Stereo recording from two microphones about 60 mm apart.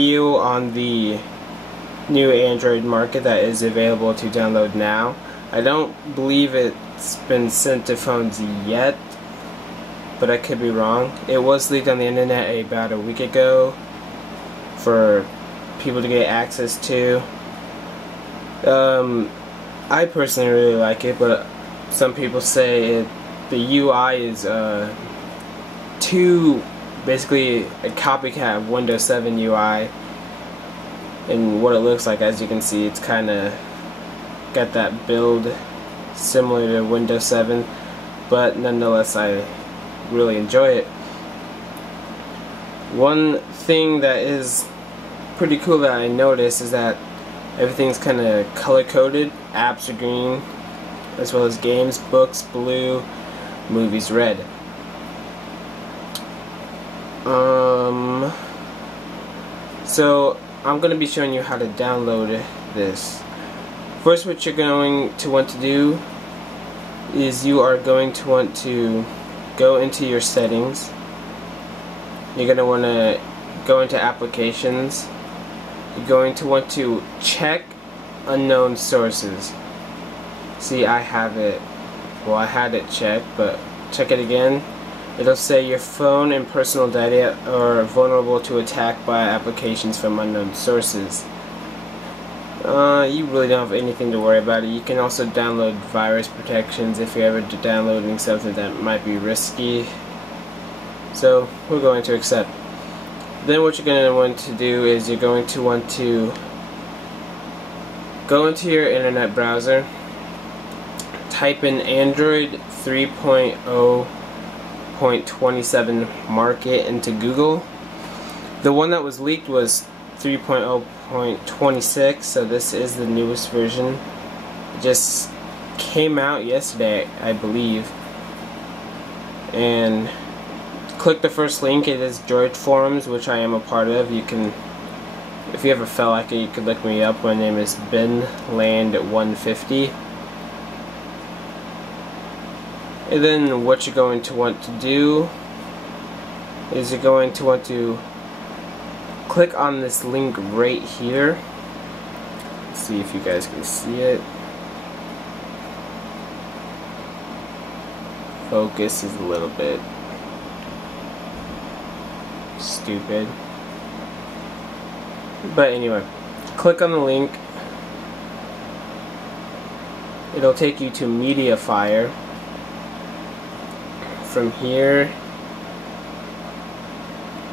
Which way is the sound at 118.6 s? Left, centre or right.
Right.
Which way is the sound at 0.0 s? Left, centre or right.
Right.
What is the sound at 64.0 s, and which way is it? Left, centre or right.
Speech, right.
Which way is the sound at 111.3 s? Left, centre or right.
Right.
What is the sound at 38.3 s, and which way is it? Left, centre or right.
Speech, right.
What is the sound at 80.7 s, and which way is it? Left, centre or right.
Speech, right.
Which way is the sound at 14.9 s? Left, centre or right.
Right.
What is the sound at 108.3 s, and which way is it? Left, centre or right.
Speech, right.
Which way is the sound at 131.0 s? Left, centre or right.
Right.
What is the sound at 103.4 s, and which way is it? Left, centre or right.
Speech, right.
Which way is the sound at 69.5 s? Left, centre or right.
Right.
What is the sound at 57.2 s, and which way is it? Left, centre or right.
Speech, right.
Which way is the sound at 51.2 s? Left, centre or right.
Right.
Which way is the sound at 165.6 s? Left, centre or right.
Right.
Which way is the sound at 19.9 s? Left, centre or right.
Right.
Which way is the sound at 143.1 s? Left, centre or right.
Right.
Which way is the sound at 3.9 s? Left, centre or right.
Right.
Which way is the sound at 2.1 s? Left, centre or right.
Right.